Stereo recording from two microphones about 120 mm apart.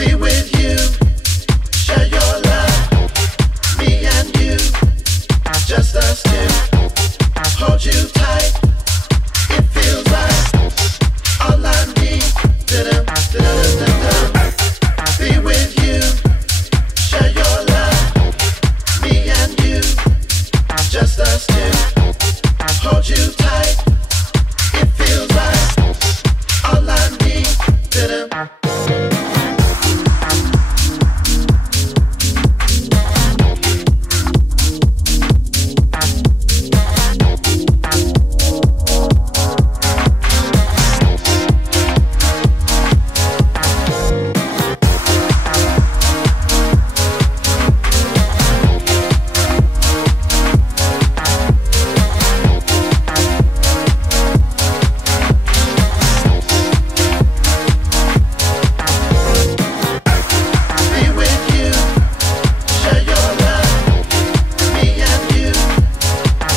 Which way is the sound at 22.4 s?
Centre (ahead or behind).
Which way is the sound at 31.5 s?
Centre (ahead or behind).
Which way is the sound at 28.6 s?
15° left (ahead or behind).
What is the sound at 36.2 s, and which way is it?
Music, centre (ahead or behind).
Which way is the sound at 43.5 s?
Centre (ahead or behind).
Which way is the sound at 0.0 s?
Centre (ahead or behind).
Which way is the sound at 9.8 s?
Centre (ahead or behind).